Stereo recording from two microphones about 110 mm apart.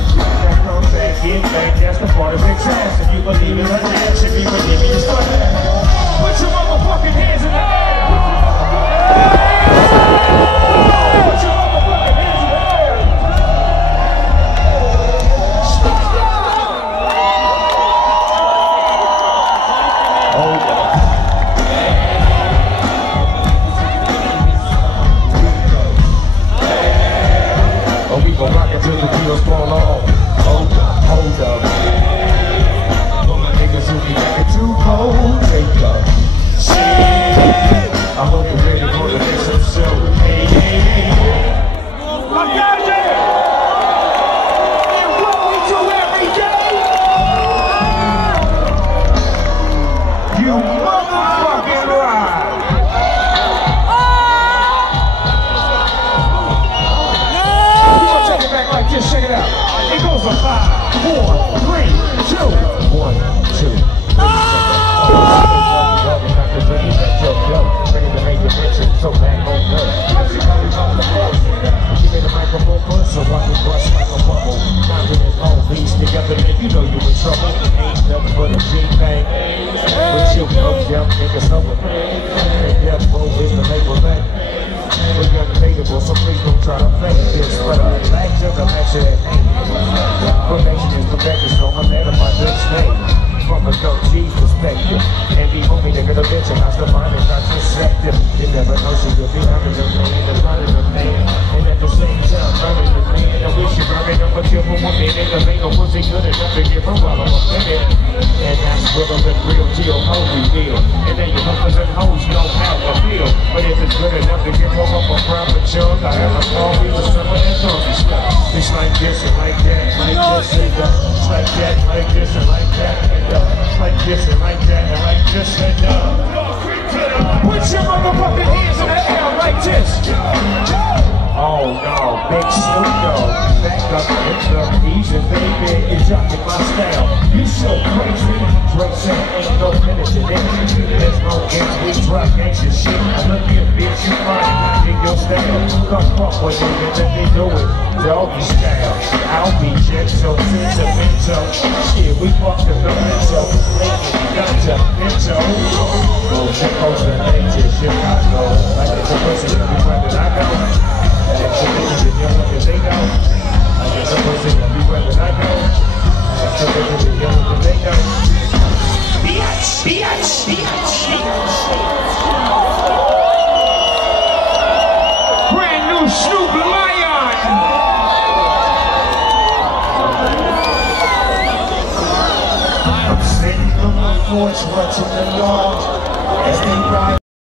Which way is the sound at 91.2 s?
90° left.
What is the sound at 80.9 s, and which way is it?
Music, 35° right (ahead or behind).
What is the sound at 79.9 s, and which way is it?
Music, 35° left (ahead or behind).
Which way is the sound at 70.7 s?
30° right (ahead or behind).